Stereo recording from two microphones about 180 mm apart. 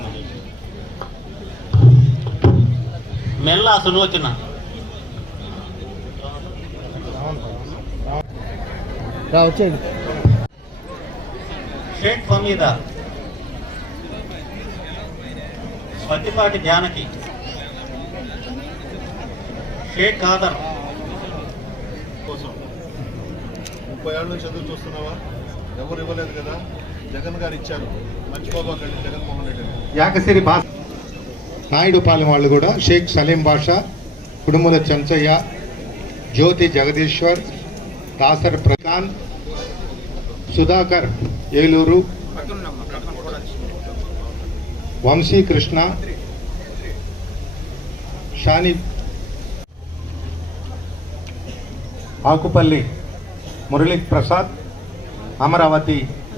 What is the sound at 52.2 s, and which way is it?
A man's voice, 10° left (ahead or behind).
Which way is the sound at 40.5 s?
60° left (ahead or behind).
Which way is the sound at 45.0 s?
55° left (ahead or behind).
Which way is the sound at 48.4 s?
50° left (ahead or behind).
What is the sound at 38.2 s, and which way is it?
Speech, 60° left (ahead or behind).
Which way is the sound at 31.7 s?
60° left (ahead or behind).